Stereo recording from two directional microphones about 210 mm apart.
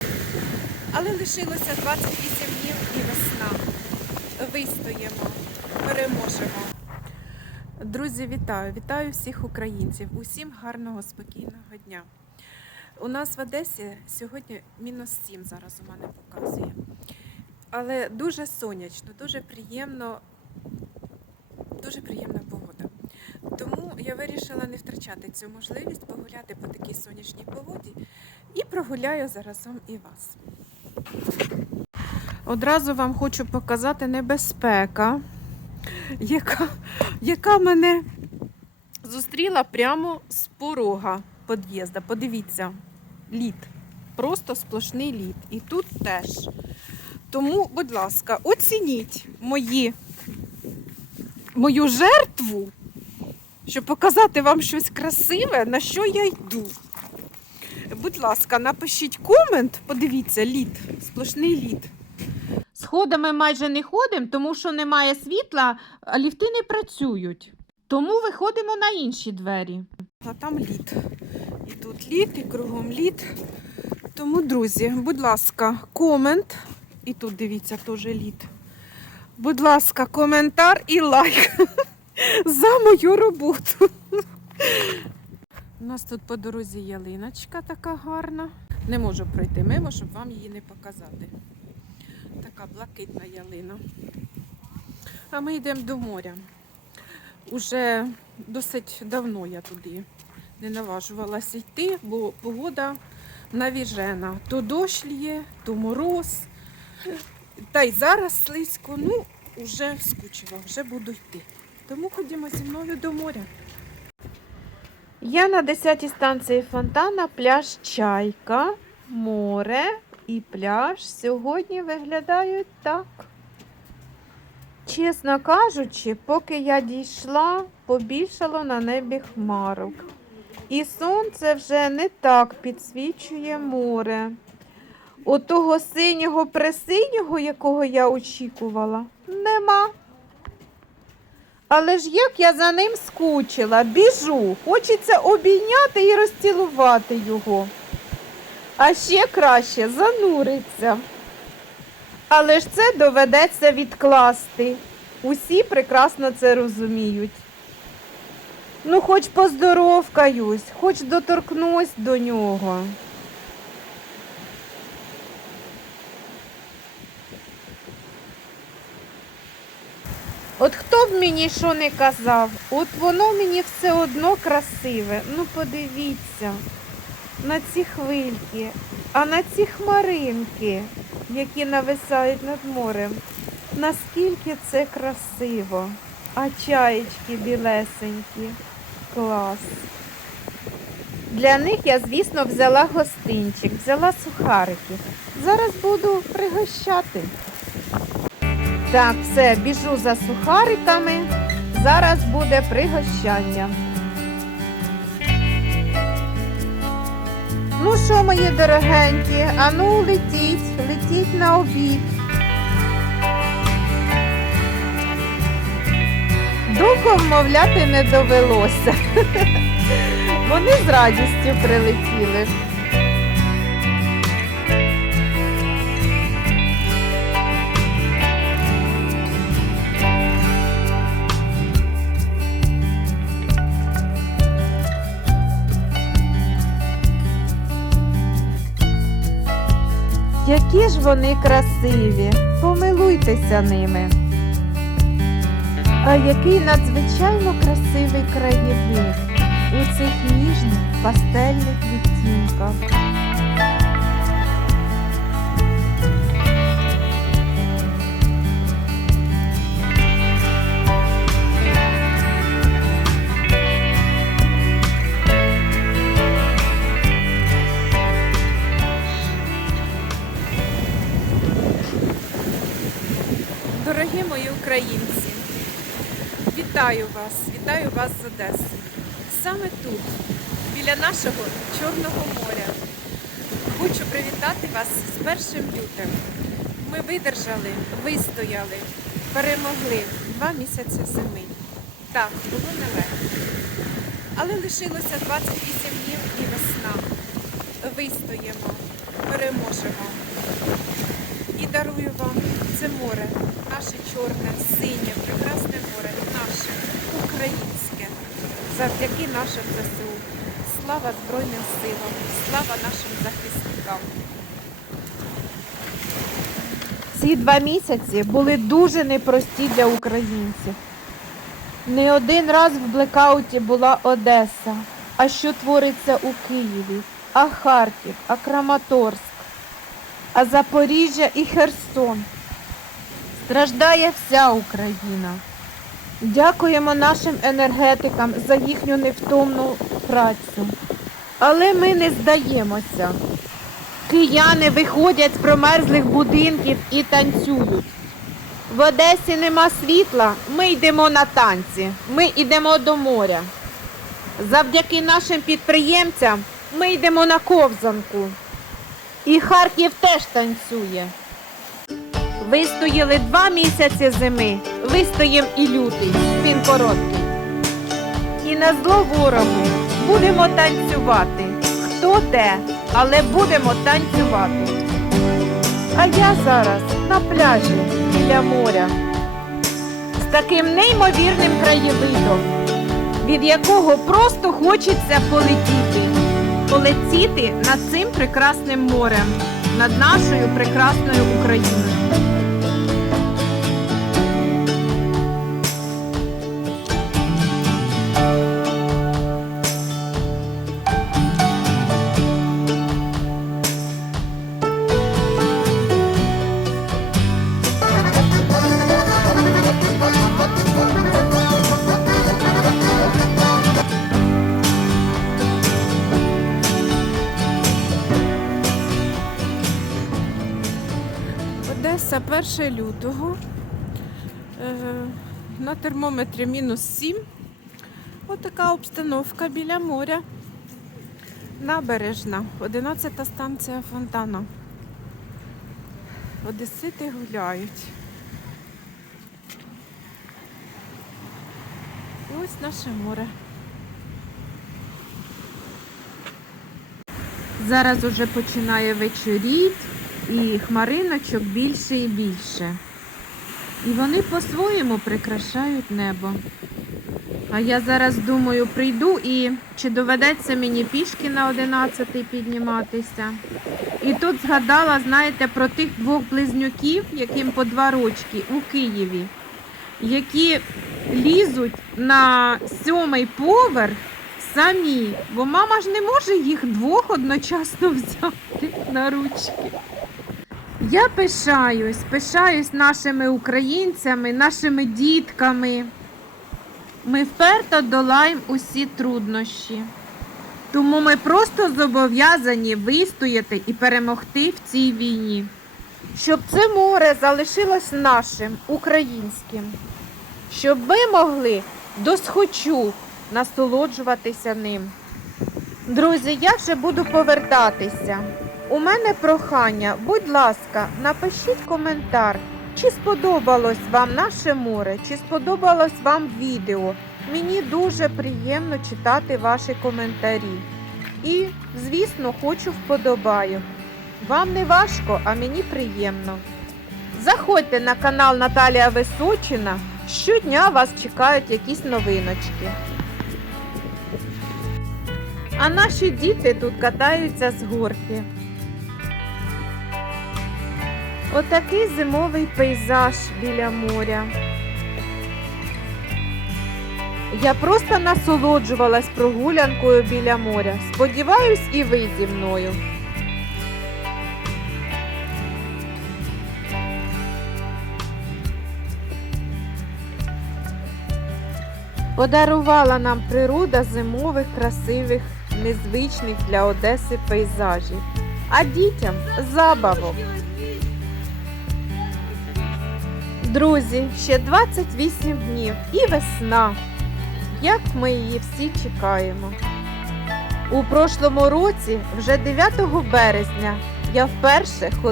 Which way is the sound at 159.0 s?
10° right (ahead or behind).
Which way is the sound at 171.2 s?
5° right (ahead or behind).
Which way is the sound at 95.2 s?
20° right (ahead or behind).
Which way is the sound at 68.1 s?
15° right (ahead or behind).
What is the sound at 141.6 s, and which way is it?
A woman's voice, 15° right (ahead or behind).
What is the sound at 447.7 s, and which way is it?
Speech, 15° right (ahead or behind).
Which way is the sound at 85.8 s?
25° left (ahead or behind).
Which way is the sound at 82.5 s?
15° left (ahead or behind).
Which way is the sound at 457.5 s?
15° right (ahead or behind).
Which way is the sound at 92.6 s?
20° right (ahead or behind).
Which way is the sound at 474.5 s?
15° right (ahead or behind).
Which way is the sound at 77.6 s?
10° left (ahead or behind).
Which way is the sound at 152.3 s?
10° right (ahead or behind).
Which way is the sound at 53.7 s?
5° left (ahead or behind).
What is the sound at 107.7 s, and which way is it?
Speech, 20° right (ahead or behind).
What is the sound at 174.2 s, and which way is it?
Speech, 15° left (ahead or behind).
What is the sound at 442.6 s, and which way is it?
Speech, 20° left (ahead or behind).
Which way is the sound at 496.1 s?
10° right (ahead or behind).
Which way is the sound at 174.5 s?
10° right (ahead or behind).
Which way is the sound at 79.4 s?
15° left (ahead or behind).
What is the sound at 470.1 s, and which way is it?
Speech, 15° right (ahead or behind).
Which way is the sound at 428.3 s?
25° left (ahead or behind).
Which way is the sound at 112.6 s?
20° right (ahead or behind).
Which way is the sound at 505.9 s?
15° right (ahead or behind).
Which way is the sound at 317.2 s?
10° right (ahead or behind).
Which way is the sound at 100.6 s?
15° right (ahead or behind).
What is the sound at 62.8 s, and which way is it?
A woman's voice, 15° right (ahead or behind).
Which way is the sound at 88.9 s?
15° right (ahead or behind).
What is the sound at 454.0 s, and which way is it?
Speech, 15° right (ahead or behind).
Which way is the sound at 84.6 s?
5° left (ahead or behind).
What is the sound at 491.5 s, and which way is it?
Speech, 10° right (ahead or behind).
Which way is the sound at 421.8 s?
20° left (ahead or behind).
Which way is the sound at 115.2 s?
10° right (ahead or behind).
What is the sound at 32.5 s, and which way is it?
Speech, 10° left (ahead or behind).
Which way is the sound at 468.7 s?
50° right (ahead or behind).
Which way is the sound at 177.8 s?
10° right (ahead or behind).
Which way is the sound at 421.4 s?
Centre (ahead or behind).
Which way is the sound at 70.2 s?
10° left (ahead or behind).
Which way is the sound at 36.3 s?
10° left (ahead or behind).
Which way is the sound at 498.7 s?
10° left (ahead or behind).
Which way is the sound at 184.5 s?
10° right (ahead or behind).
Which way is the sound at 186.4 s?
10° right (ahead or behind).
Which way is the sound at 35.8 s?
15° left (ahead or behind).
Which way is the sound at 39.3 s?
5° left (ahead or behind).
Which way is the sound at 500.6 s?
10° right (ahead or behind).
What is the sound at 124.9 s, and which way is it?
Speech, 10° right (ahead or behind).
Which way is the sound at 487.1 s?
20° right (ahead or behind).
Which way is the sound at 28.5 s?
10° right (ahead or behind).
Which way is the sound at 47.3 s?
10° left (ahead or behind).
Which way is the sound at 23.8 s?
15° right (ahead or behind).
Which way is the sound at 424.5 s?
20° left (ahead or behind).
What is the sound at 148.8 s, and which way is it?
A woman's voice, 15° right (ahead or behind).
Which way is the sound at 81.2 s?
10° left (ahead or behind).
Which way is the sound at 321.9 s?
20° right (ahead or behind).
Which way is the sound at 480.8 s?
15° right (ahead or behind).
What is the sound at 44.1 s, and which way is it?
Speech, 5° left (ahead or behind).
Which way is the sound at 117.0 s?
5° right (ahead or behind).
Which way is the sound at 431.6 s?
15° left (ahead or behind).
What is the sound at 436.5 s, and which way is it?
Speech, 20° left (ahead or behind).